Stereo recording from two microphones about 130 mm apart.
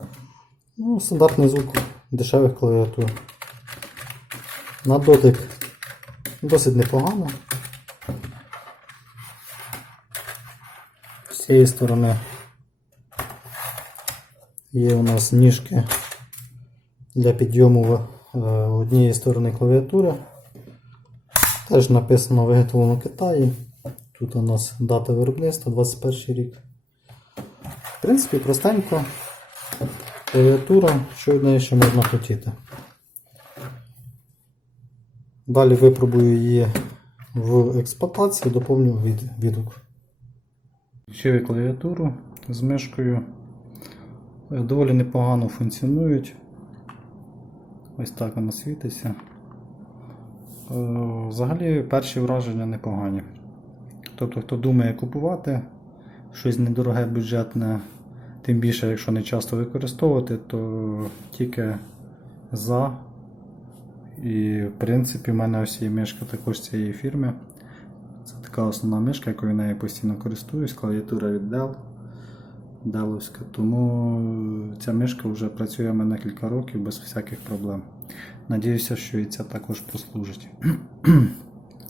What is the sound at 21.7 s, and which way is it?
Speech, 35° left (ahead or behind).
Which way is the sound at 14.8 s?
45° left (ahead or behind).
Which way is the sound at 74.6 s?
5° left (ahead or behind).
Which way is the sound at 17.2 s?
35° left (ahead or behind).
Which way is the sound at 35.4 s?
25° left (ahead or behind).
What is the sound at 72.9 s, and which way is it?
Mantra, 10° left (ahead or behind).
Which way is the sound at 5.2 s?
25° left (ahead or behind).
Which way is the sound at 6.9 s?
30° left (ahead or behind).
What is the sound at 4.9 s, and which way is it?
Speech, 40° left (ahead or behind).